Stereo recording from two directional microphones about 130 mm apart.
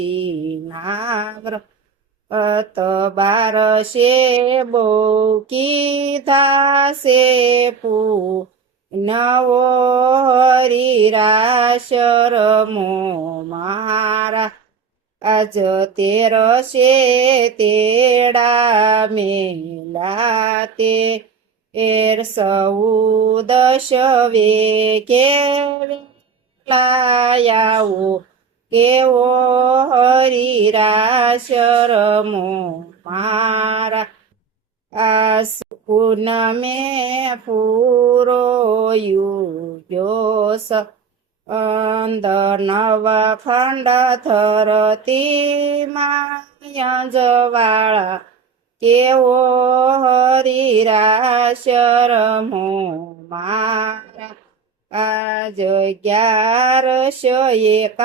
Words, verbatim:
વ્રત બારશે બહુ કીધા છે પૂનવો હરિરાશરમો મારા આજ તેરશે તેડા મેલા તે એર ચૌદશ વેકે વેલાયાવો કેવો હરિરાશરમો મારા આ પૂનમે પૂરો યુગ્યોસ અંદર નવા ખંડ થરતી માયજવાળા કેવો હરિરાશરમો મારા આજ અગિયારસ એક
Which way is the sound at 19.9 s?
45° right (ahead or behind).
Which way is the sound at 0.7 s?
40° right (ahead or behind).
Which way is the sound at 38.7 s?
50° right (ahead or behind).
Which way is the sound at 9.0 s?
45° right (ahead or behind).